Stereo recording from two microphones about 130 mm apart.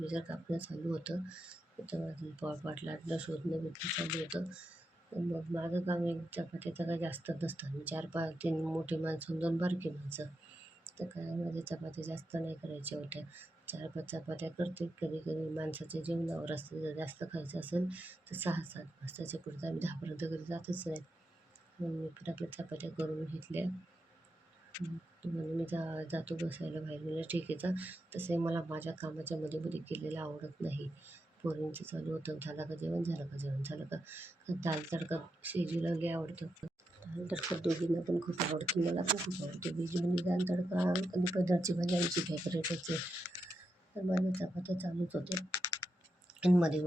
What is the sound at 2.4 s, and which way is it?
Speech, 10° right (ahead or behind).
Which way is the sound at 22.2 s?
15° right (ahead or behind).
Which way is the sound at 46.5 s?
5° right (ahead or behind).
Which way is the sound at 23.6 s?
15° right (ahead or behind).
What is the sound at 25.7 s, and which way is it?
Speech, 15° right (ahead or behind).